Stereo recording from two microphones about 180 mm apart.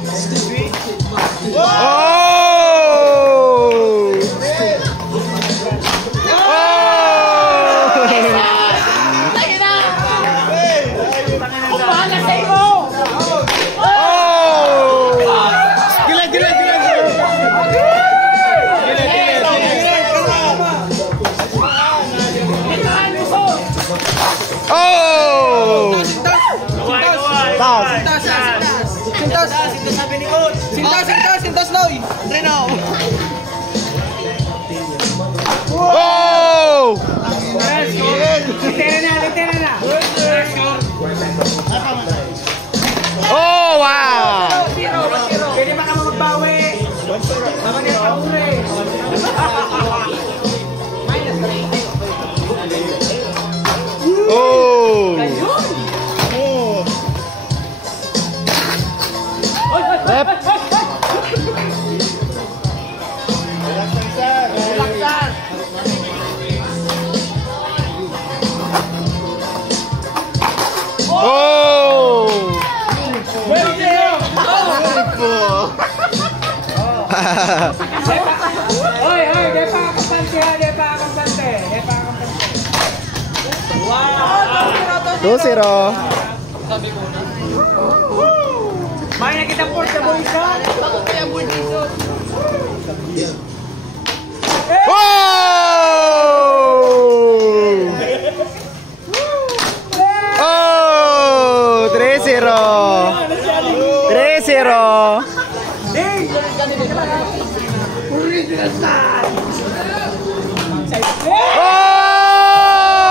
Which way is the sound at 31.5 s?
35° right (ahead or behind).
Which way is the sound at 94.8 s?
Centre (ahead or behind).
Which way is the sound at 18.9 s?
35° left (ahead or behind).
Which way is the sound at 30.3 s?
60° right (ahead or behind).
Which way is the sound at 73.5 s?
35° right (ahead or behind).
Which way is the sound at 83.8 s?
35° left (ahead or behind).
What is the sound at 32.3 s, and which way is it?
Speech, 55° right (ahead or behind).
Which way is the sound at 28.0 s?
60° right (ahead or behind).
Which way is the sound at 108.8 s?
65° right (ahead or behind).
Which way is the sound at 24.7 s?
Centre (ahead or behind).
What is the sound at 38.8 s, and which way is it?
Music, 60° left (ahead or behind).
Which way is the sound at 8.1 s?
35° left (ahead or behind).